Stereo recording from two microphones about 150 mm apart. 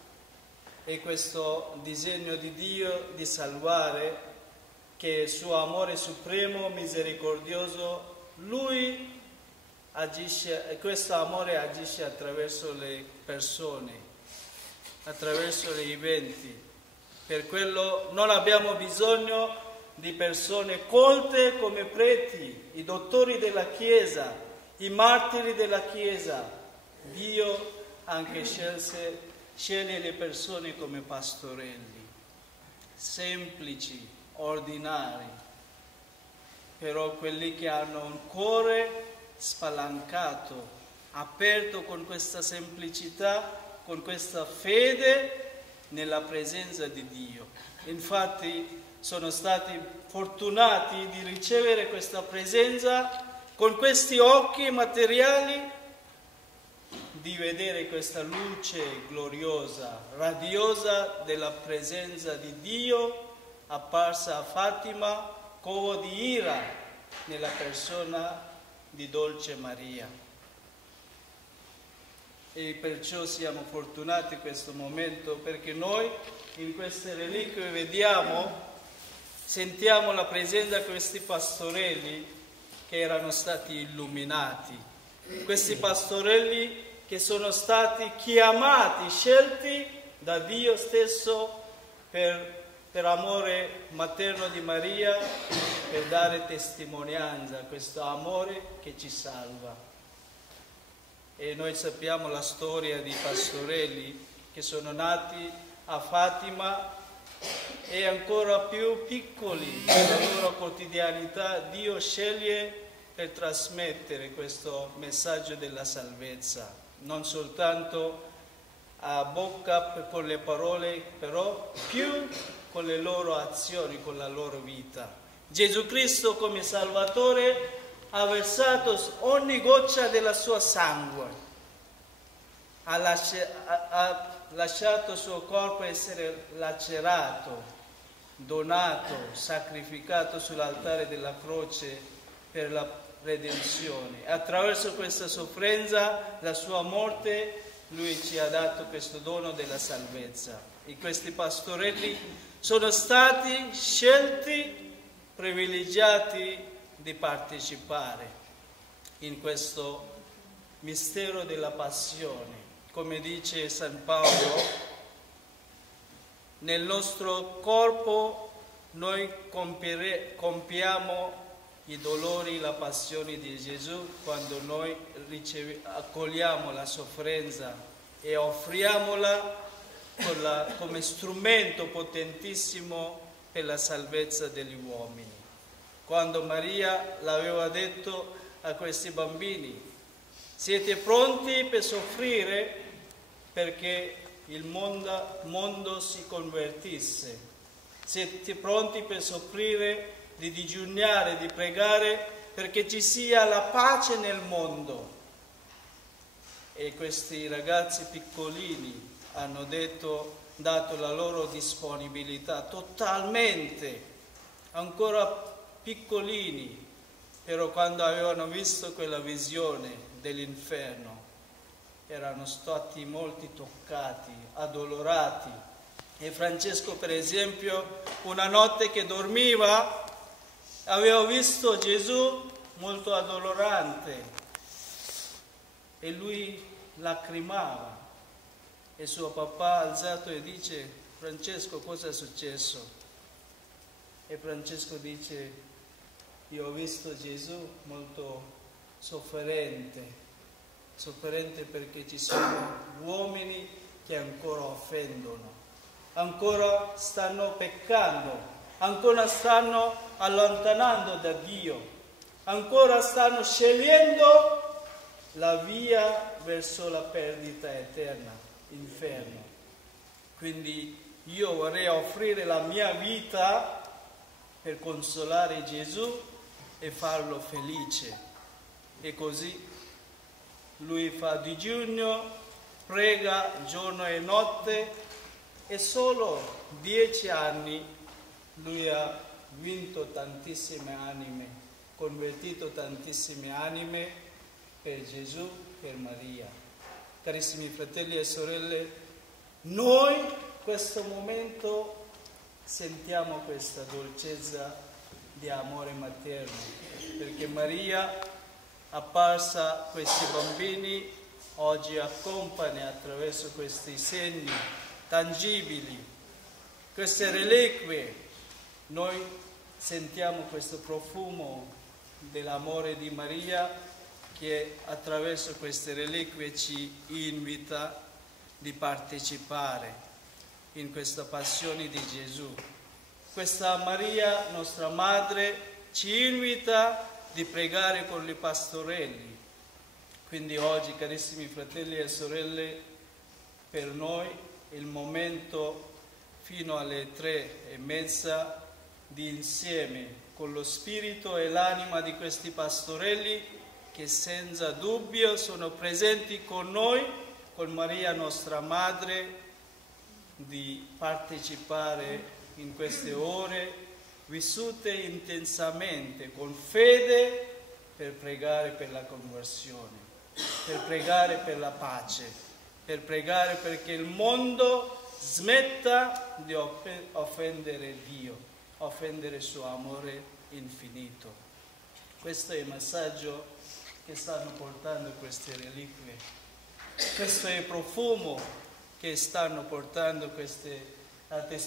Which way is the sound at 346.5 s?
Centre (ahead or behind).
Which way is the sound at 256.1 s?
25° right (ahead or behind).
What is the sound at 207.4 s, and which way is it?
Speech, centre (ahead or behind).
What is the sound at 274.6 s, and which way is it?
A man's voice, 10° right (ahead or behind).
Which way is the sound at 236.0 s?
10° right (ahead or behind).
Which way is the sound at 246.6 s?
20° right (ahead or behind).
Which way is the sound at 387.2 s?
10° right (ahead or behind).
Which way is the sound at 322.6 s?
10° right (ahead or behind).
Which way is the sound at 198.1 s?
5° right (ahead or behind).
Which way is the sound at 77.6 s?
5° left (ahead or behind).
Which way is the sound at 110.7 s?
5° right (ahead or behind).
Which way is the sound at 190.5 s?
Centre (ahead or behind).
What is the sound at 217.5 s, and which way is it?
Speech, centre (ahead or behind).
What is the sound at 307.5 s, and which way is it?
A man's voice, 10° right (ahead or behind).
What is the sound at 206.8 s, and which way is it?
Speech, centre (ahead or behind).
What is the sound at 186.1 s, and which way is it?
Speech, centre (ahead or behind).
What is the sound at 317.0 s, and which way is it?
A man's voice, 10° right (ahead or behind).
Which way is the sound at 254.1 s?
20° right (ahead or behind).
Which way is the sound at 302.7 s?
15° right (ahead or behind).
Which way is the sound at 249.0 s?
25° right (ahead or behind).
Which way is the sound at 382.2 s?
10° right (ahead or behind).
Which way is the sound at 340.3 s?
5° right (ahead or behind).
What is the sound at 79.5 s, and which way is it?
A man's voice, 10° left (ahead or behind).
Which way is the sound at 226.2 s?
5° right (ahead or behind).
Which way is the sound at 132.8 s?
10° left (ahead or behind).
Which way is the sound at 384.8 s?
5° right (ahead or behind).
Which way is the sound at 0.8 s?
25° right (ahead or behind).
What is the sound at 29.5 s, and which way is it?
A man's voice, centre (ahead or behind).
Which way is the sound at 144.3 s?
5° left (ahead or behind).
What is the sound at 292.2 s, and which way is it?
Speech, 30° right (ahead or behind).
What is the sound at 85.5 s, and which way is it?
A man's voice, 5° right (ahead or behind).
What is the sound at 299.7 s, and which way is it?
A man's voice, 20° right (ahead or behind).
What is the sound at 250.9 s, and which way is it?
A man's voice, 20° right (ahead or behind).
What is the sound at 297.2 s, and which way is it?
Speech, 30° right (ahead or behind).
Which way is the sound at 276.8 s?
5° right (ahead or behind).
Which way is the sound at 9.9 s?
15° right (ahead or behind).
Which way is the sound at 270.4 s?
10° right (ahead or behind).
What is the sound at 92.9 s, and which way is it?
A man's voice, 10° right (ahead or behind).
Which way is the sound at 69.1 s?
Centre (ahead or behind).